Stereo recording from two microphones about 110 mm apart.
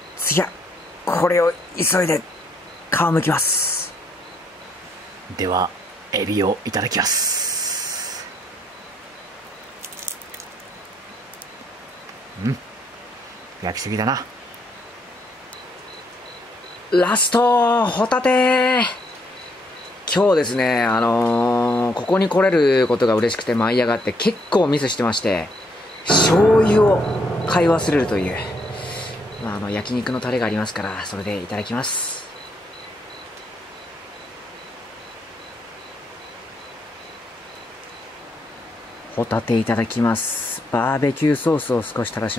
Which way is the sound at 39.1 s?
20° left (ahead or behind).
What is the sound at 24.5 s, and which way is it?
Speech, 45° left (ahead or behind).